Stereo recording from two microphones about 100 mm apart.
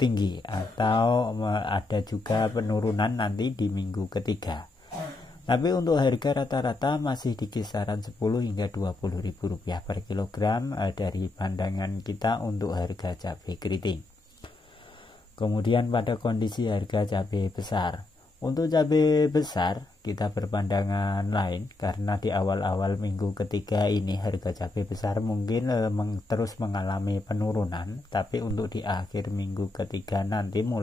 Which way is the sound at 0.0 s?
45° left (ahead or behind).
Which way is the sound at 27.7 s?
45° left (ahead or behind).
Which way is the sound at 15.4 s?
50° left (ahead or behind).